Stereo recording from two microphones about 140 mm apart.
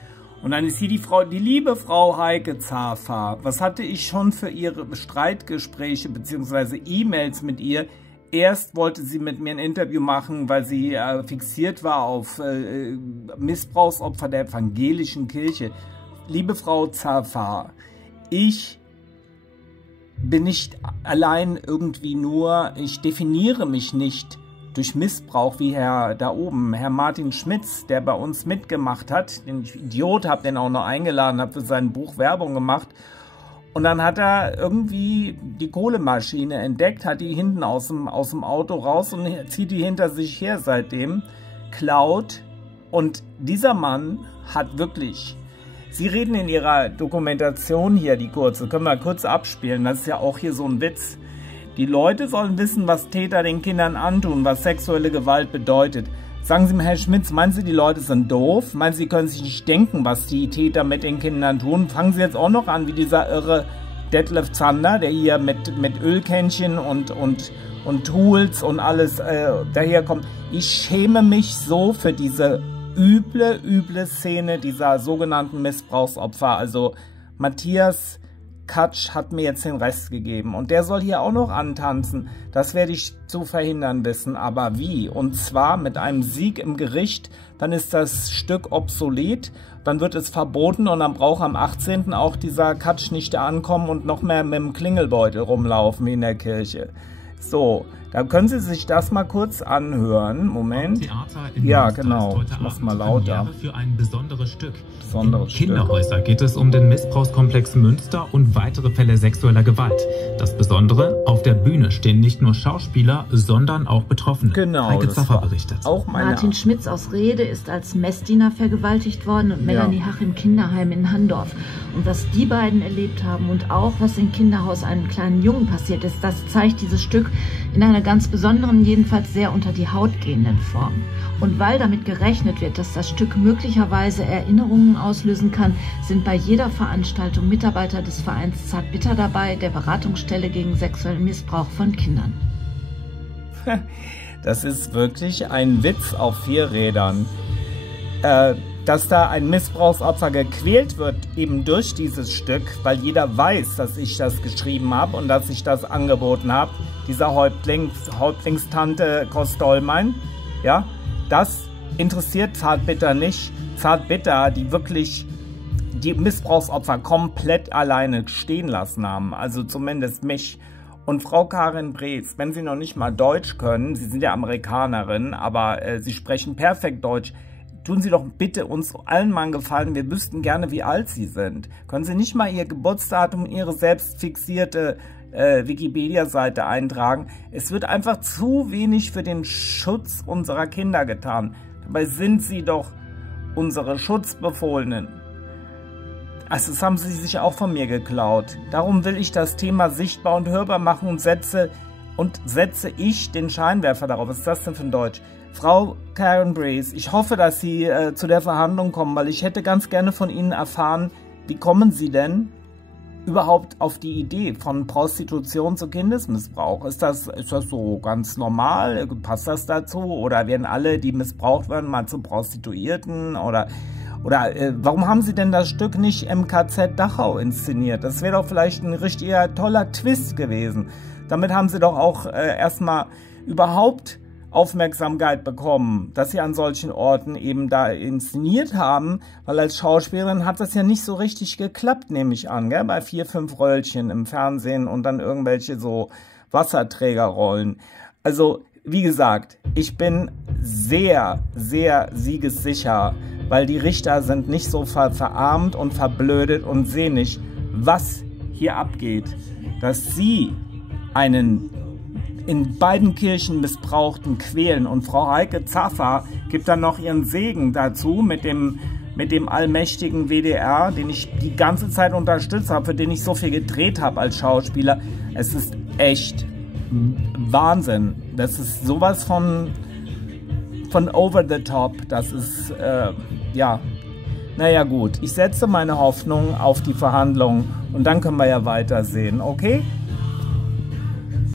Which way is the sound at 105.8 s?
5° right (ahead or behind).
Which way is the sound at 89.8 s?
35° left (ahead or behind).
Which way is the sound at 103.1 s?
40° left (ahead or behind).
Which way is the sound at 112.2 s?
5° right (ahead or behind).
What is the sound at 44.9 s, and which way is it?
A man's voice, 25° left (ahead or behind).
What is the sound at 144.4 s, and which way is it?
Speech, 25° left (ahead or behind).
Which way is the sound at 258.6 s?
15° left (ahead or behind).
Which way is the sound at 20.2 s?
25° left (ahead or behind).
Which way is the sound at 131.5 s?
5° right (ahead or behind).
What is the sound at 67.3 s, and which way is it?
Speech, 25° left (ahead or behind).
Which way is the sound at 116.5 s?
5° right (ahead or behind).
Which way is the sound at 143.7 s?
5° left (ahead or behind).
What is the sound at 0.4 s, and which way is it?
Speech, 15° left (ahead or behind).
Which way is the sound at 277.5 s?
25° left (ahead or behind).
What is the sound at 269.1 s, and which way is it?
Speech, 20° left (ahead or behind).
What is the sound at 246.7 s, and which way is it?
Speech, 25° left (ahead or behind).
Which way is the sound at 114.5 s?
25° left (ahead or behind).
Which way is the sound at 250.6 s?
Centre (ahead or behind).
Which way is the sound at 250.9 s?
25° left (ahead or behind).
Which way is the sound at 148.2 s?
25° left (ahead or behind).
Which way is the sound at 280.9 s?
25° left (ahead or behind).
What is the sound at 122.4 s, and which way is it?
Speech, 10° right (ahead or behind).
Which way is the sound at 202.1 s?
20° left (ahead or behind).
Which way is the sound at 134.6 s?
5° right (ahead or behind).